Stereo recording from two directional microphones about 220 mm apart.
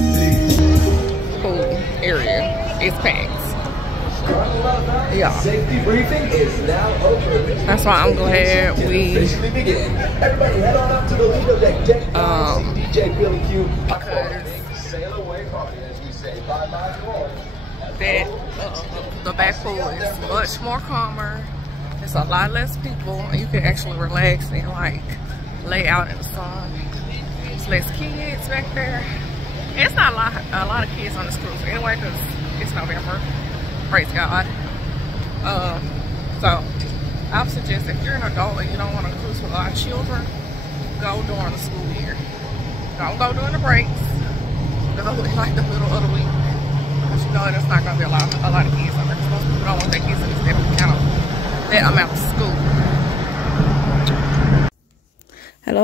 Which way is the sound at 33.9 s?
10° right (ahead or behind).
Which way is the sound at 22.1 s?
15° right (ahead or behind).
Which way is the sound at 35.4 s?
10° right (ahead or behind).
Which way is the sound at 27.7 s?
5° right (ahead or behind).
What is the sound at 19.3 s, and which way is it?
Speech, 15° right (ahead or behind).